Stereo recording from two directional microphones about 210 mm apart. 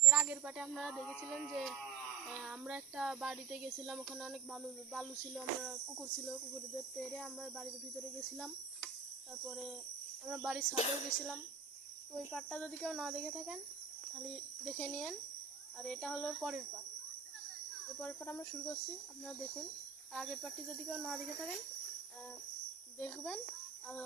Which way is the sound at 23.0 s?
10° left (ahead or behind).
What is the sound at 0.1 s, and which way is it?
Speech, 5° right (ahead or behind).